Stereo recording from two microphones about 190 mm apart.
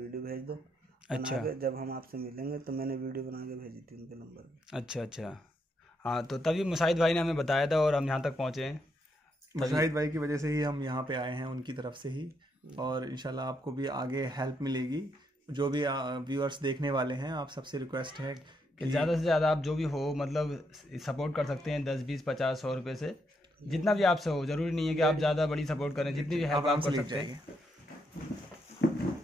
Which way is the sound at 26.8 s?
25° right (ahead or behind).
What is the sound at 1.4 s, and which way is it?
Speech, 50° right (ahead or behind).